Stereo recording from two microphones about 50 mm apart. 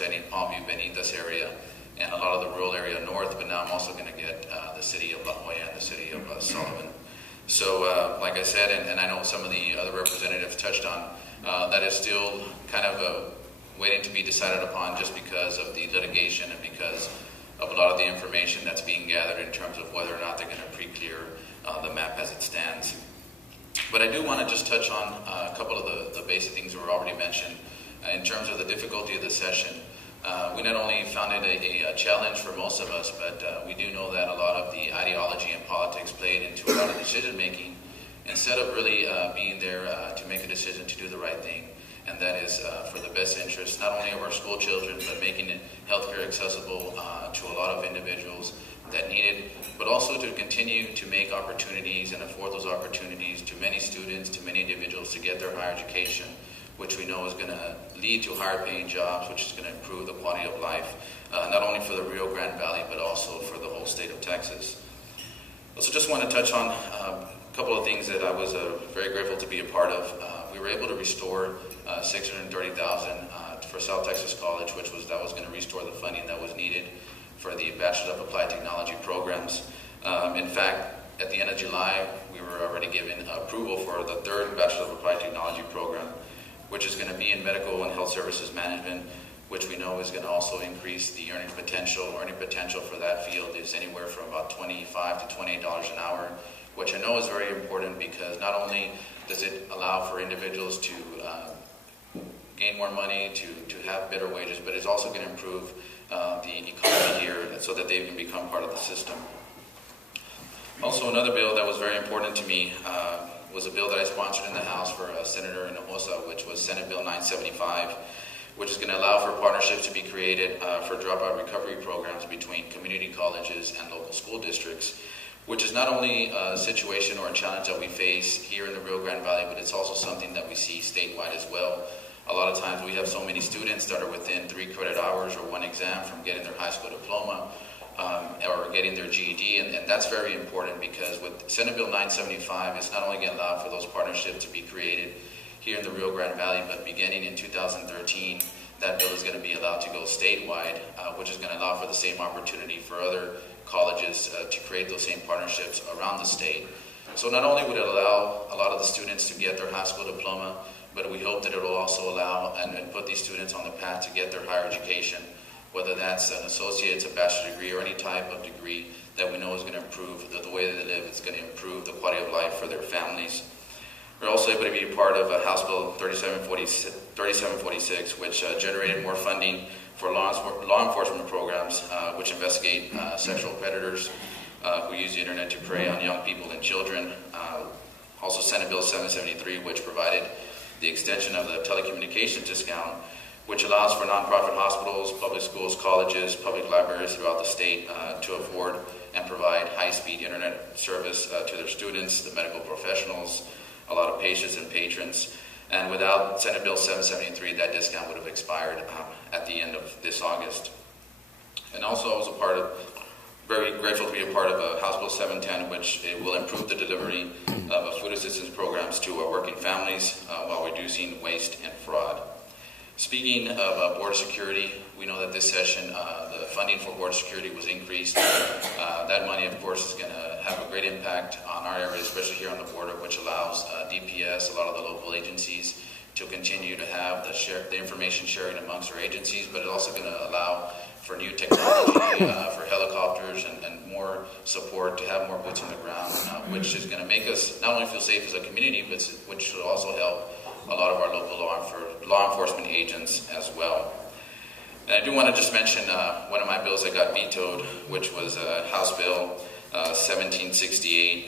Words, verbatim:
in Palmview, Benitez area, and a lot of the rural area north, but now I'm also going to get uh, the city of La Jolla and the city of uh, Sullivan. So, uh, like I said, and, and I know some of the other representatives touched on, uh, that is still kind of uh, waiting to be decided upon just because of the litigation and because of a lot of the information that's being gathered in terms of whether or not they're going to pre-clear uh, the map as it stands. But I do want to just touch on uh, a couple of the, the basic things that were already mentioned. Uh, in terms of the difficulty of the session, uh, we not only found it a, a challenge for most of us, but uh, we do know that a lot of the ideology and politics played into a lot of decision making instead of really uh, being there uh, to make a decision to do the right thing. And that is uh, for the best interest, not only of our school children, but making it healthcare accessible uh, to a lot of individuals that need it, but also to continue to make opportunities and afford those opportunities to many students, to many individuals to get their higher education, which we know is going to lead to higher paying jobs, which is going to improve the quality of life, uh, not only for the Rio Grande Valley, but also for the whole state of Texas. Also just want to touch on uh, a couple of things that I was uh, very grateful to be a part of. Uh, we were able to restore uh, six hundred thirty thousand dollars uh, for South Texas College, which was that was going to restore the funding that was needed for the Bachelor of Applied Technology programs. Um, in fact, at the end of July, we were already given approval for the third Bachelor of Applied Technology program, which is going to be in Medical and Health Services Management, which we know is going to also increase the earning potential. Earning potential for that field is anywhere from about twenty-five to twenty-eight dollars an hour, which I know is very important because not only does it allow for individuals to uh, gain more money, to, to have better wages, but it's also going to improve uh, the economy here so that they can become part of the system. Also, another bill that was very important to me uh, was a bill that I sponsored in the House for uh, Senator Hinojosa, which was Senate Bill nine seventy-five, which is going to allow for partnerships to be created uh, for dropout recovery programs between community colleges and local school districts, which is not only a situation or a challenge that we face here in the Rio Grande Valley, but it's also something that we see statewide as well. A lot of times we have so many students that are within three credit hours or one exam from getting their high school diploma um, or getting their G E D, and, and that's very important because with Senate Bill nine seventy-five, it's not only going to allow for those partnerships to be created here in the Rio Grande Valley, but beginning in two thousand thirteen, that bill is going to be allowed to go statewide, uh, which is going to allow for the same opportunity for other colleges uh, to create those same partnerships around the state. So not only would it allow a lot of the students to get their high school diploma, but we hope that it will also allow and, and put these students on the path to get their higher education, whether that's an associate's, a bachelor's degree, or any type of degree that we know is going to improve the, the way that they live. It's going to improve the quality of life for their families. We're also able to be a part of uh, House Bill thirty-seven forty-six, which uh, generated more funding for law, law enforcement programs uh, which investigate uh, sexual predators uh, who use the internet to prey on young people and children. Uh, also Senate Bill seven seventy-three, which provided the extension of the telecommunications discount, which allows for nonprofit hospitals, public schools, colleges, public libraries throughout the state uh, to afford and provide high-speed internet service uh, to their students, the medical professionals, a lot of patients and patrons. And without Senate Bill seven seventy-three, that discount would have expired um, at the end of this August. And also I was a part of, very grateful to be a part of uh, House Bill seven ten, which it will improve the delivery of uh, food assistance programs to uh, working families uh, while reducing waste and fraud. Speaking of uh, border security, we know that this session, uh, the funding for border security was increased. Uh, that money, of course, is going to have a great impact on our area, especially here on the border, which allows uh, D P S, a lot of the local agencies, to continue to have the, share, the information sharing amongst our agencies, but it's also going to allow for new technology, uh, for helicopters and, and more support to have more boots on the ground, uh, which is going to make us not only feel safe as a community, but which should also help a lot of our local law, enfor law enforcement agents as well. And I do want to just mention uh, one of my bills that got vetoed, which was uh, House Bill uh, seventeen sixty-eight,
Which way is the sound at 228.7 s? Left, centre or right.
Left.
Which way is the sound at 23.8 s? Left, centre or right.
Left.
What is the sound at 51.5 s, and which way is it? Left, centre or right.
A man's voice, left.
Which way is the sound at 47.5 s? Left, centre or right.
Left.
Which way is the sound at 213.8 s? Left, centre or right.
Left.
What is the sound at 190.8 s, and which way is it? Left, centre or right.
A man's voice, left.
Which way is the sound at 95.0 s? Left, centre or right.
Left.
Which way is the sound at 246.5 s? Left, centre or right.
Left.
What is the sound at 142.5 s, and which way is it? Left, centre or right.
A man's voice, left.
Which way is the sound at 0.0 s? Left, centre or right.
Left.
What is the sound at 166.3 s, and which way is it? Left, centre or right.
A man's voice, left.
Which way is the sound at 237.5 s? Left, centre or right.
Left.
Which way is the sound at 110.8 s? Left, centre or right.
Left.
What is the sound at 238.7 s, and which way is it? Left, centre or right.
A man's voice, left.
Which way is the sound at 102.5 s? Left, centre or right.
Left.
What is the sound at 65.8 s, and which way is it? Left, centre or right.
A man's voice, left.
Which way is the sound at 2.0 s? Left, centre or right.
Left.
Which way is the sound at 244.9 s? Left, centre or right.
Left.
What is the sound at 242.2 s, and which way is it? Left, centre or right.
A man's voice, left.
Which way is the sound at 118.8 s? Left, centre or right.
Left.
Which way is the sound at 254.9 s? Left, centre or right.
Left.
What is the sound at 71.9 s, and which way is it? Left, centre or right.
A man's voice, left.